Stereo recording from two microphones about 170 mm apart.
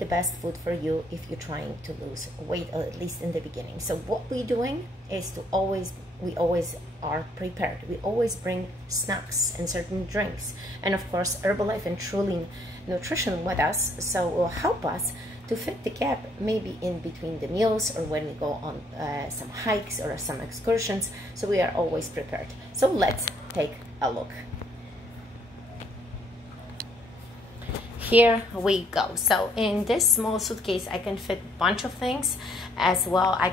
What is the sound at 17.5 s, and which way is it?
A woman's voice, 20° right (ahead or behind).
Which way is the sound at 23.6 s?
15° right (ahead or behind).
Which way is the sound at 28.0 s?
10° right (ahead or behind).